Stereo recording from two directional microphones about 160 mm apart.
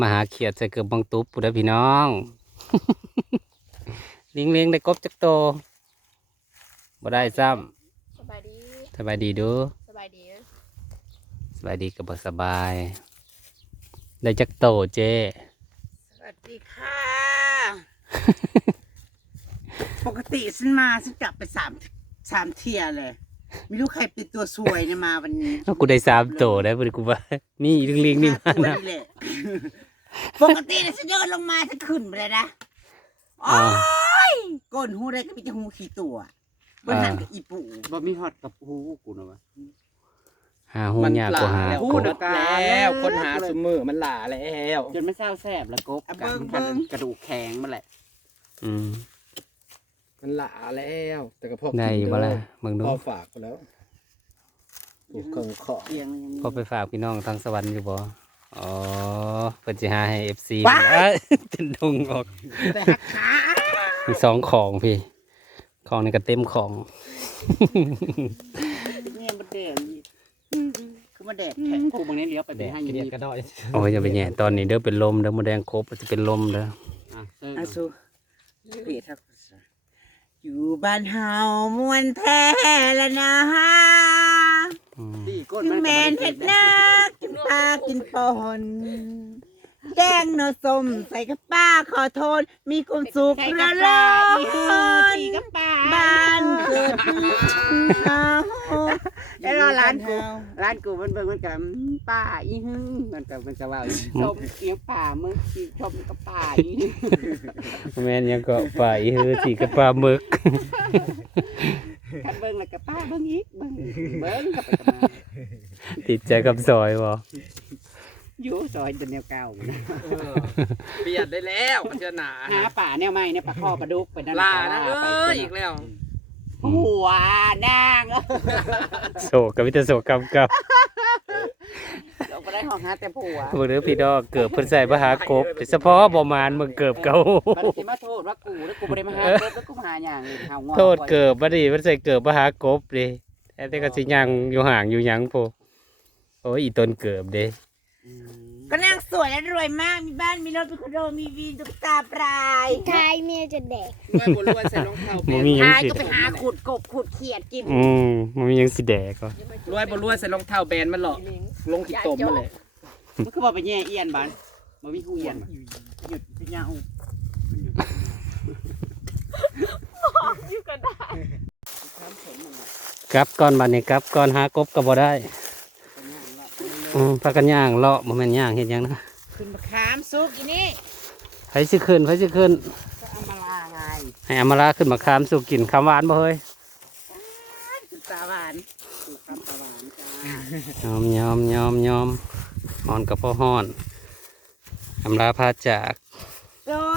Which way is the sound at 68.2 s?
10° left (ahead or behind).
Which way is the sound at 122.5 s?
40° right (ahead or behind).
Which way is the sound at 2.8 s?
20° right (ahead or behind).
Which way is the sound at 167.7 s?
15° right (ahead or behind).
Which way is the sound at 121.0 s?
Centre (ahead or behind).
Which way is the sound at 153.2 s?
65° right (ahead or behind).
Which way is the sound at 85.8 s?
15° left (ahead or behind).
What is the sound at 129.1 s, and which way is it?
Speech, 5° left (ahead or behind).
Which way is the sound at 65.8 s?
10° right (ahead or behind).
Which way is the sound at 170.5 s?
30° left (ahead or behind).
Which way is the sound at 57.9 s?
5° right (ahead or behind).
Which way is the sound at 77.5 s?
10° left (ahead or behind).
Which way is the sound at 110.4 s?
15° right (ahead or behind).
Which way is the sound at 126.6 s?
45° right (ahead or behind).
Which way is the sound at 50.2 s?
90° left.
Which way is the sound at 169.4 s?
30° left (ahead or behind).